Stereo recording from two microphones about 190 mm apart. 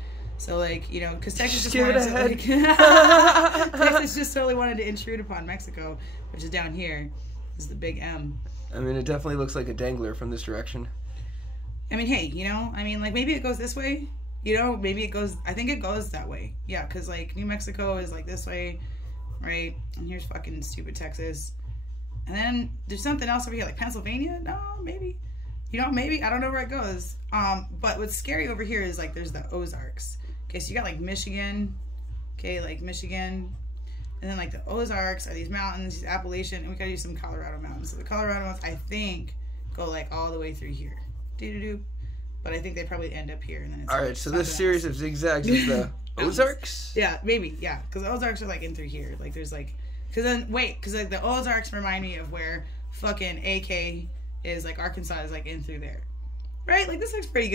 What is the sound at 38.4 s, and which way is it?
Speech, 55° left (ahead or behind).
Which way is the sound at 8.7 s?
5° right (ahead or behind).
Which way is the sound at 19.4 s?
55° left (ahead or behind).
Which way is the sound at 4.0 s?
55° left (ahead or behind).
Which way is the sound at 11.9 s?
60° left (ahead or behind).